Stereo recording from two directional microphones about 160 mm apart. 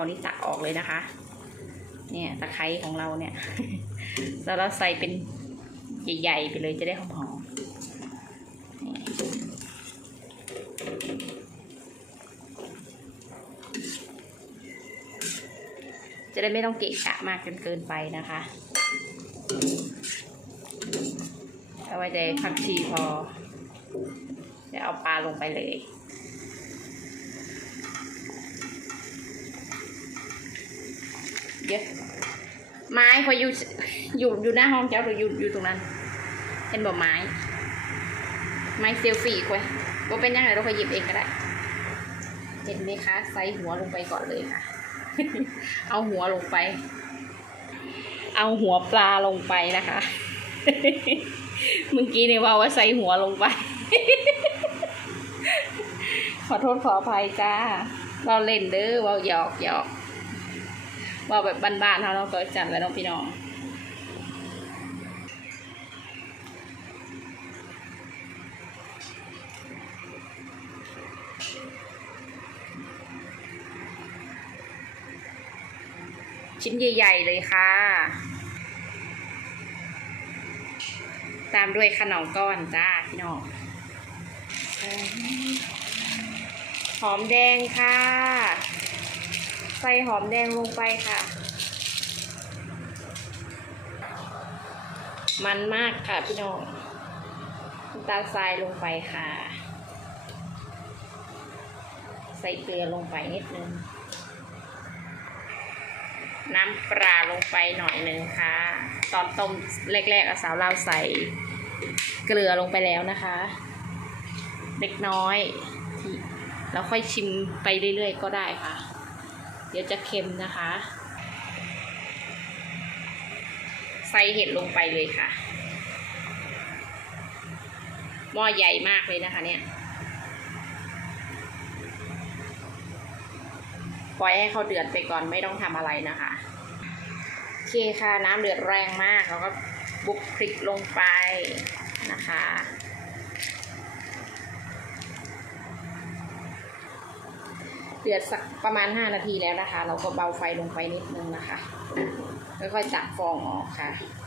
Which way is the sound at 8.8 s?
15° right (ahead or behind).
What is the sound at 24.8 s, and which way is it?
Speech, 15° right (ahead or behind).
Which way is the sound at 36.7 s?
25° left (ahead or behind).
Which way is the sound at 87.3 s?
20° left (ahead or behind).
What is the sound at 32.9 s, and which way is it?
A woman's voice, 20° left (ahead or behind).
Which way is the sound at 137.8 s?
30° left (ahead or behind).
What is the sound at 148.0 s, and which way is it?
A woman's voice, 20° right (ahead or behind).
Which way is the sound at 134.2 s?
15° left (ahead or behind).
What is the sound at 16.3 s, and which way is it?
Speech, 15° right (ahead or behind).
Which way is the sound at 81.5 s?
25° left (ahead or behind).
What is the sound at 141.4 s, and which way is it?
Speech, 50° left (ahead or behind).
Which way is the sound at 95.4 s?
5° right (ahead or behind).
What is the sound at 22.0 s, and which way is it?
Speech, 15° right (ahead or behind).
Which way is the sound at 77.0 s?
15° left (ahead or behind).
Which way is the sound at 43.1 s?
30° left (ahead or behind).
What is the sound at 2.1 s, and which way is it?
Speech, 15° right (ahead or behind).